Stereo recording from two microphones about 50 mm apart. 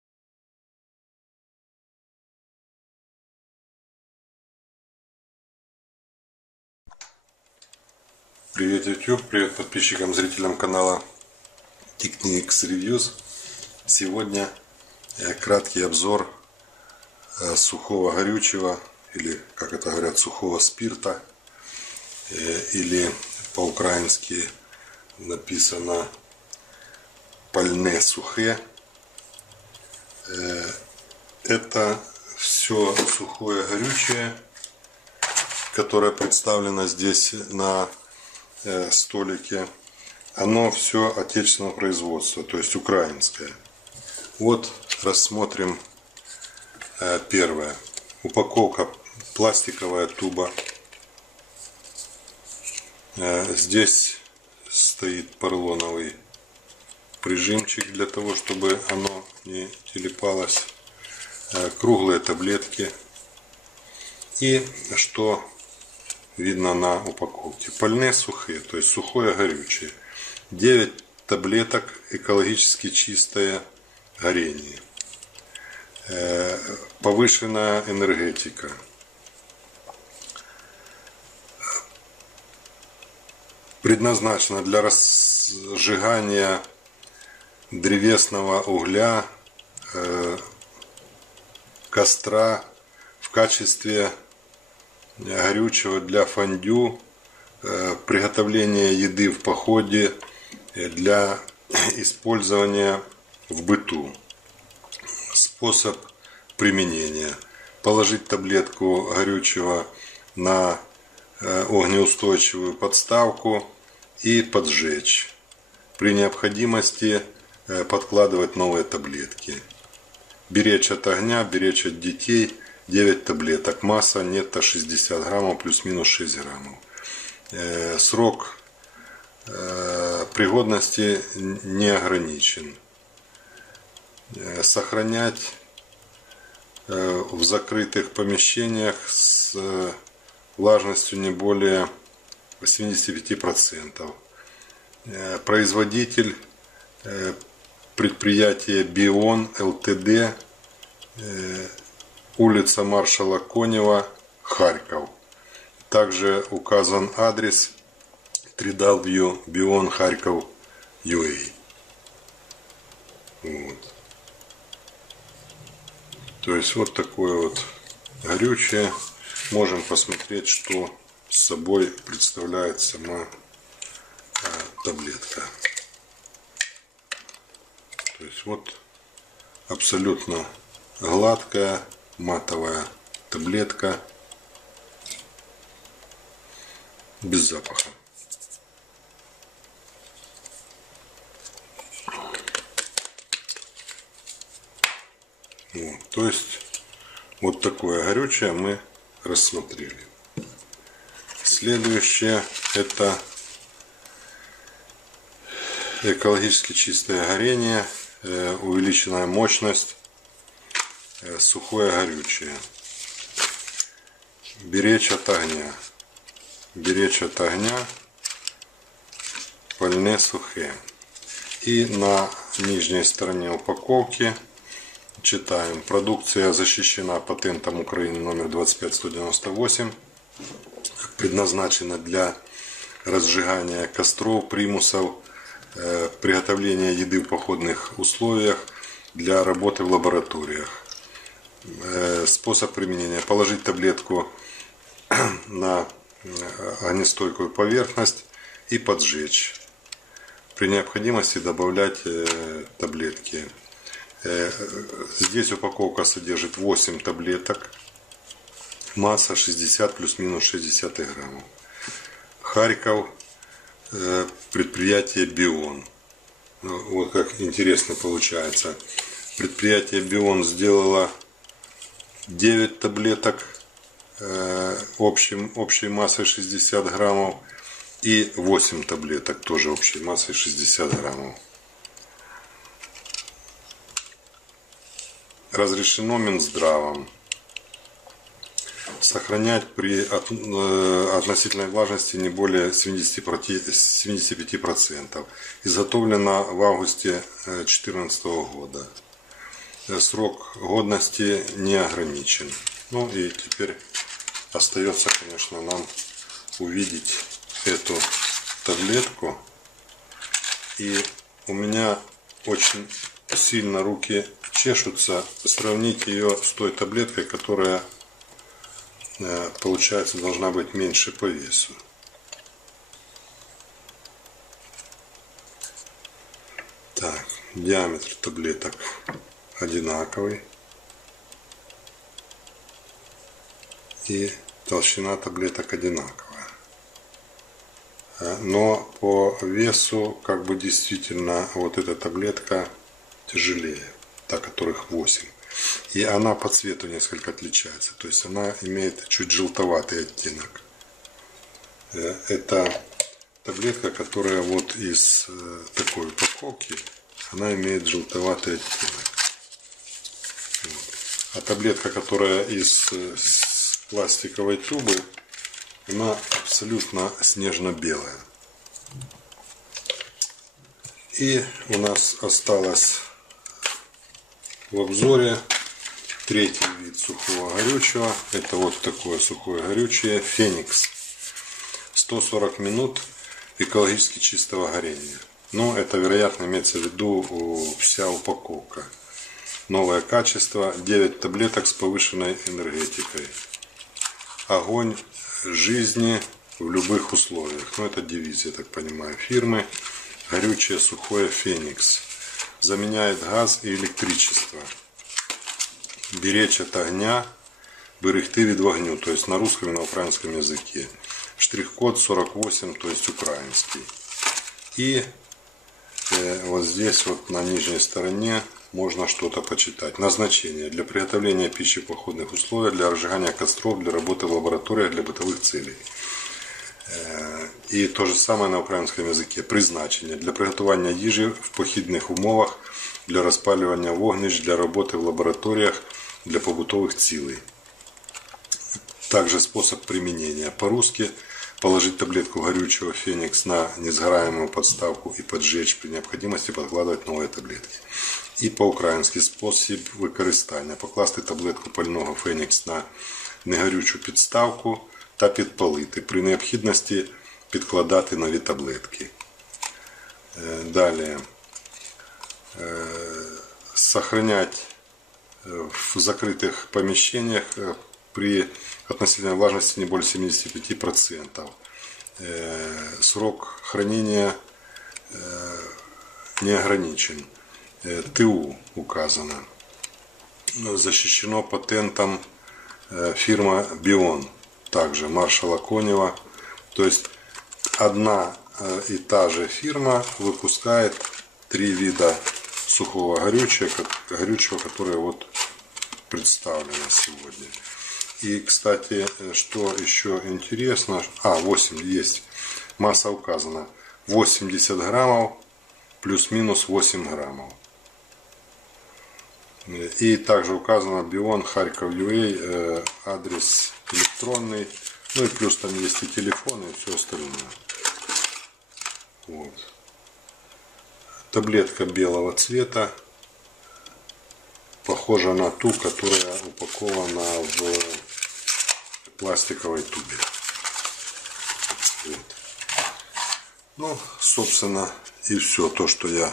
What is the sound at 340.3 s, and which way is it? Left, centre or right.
Speech, left.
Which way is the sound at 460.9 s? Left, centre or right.
Left.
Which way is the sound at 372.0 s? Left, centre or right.
Left.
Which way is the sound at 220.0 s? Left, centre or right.
Left.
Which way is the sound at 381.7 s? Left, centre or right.
Left.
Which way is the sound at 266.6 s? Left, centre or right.
Left.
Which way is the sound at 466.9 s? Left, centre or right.
Left.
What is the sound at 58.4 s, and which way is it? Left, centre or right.
Speech, centre.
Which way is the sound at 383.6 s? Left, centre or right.
Left.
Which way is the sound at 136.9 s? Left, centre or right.
Left.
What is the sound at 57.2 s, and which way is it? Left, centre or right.
Speech, left.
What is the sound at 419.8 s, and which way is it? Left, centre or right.
Speech, left.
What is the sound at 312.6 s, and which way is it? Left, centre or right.
Shuffling cards, centre.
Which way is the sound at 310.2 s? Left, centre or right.
Centre.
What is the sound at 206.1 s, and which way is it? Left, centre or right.
Speech, left.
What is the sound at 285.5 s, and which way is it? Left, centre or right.
Speech, left.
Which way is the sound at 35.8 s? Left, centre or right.
Left.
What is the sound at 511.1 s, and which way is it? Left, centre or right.
Speech, left.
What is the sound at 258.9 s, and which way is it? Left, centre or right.
Speech, left.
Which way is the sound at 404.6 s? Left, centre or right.
Centre.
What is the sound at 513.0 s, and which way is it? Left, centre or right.
Speech, left.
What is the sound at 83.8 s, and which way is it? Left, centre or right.
Speech, left.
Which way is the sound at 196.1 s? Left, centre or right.
Left.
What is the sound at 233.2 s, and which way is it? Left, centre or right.
Speech, left.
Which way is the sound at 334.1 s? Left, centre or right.
Left.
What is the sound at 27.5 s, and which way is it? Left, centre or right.
Speech, left.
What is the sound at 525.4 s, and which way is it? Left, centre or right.
Speech, centre.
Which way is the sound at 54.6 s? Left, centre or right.
Left.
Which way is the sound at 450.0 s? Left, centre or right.
Centre.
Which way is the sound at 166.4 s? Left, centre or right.
Left.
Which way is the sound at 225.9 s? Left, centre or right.
Left.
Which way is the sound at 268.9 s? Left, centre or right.
Centre.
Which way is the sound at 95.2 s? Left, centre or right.
Left.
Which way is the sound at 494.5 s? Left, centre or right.
Centre.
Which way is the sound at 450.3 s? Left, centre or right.
Left.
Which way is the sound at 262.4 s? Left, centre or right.
Left.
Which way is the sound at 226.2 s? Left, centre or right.
Left.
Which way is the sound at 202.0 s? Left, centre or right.
Left.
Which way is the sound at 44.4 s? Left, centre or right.
Left.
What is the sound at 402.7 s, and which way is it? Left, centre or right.
Speech, left.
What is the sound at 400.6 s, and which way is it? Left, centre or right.
Speech, left.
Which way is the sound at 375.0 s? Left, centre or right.
Left.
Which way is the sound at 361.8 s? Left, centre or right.
Left.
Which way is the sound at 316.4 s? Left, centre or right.
Left.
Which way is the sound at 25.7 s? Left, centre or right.
Left.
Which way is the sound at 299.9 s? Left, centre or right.
Left.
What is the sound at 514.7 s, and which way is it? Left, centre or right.
Speech, centre.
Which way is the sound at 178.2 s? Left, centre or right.
Left.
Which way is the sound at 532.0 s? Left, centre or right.
Centre.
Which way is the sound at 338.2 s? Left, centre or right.
Left.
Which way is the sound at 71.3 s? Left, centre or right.
Left.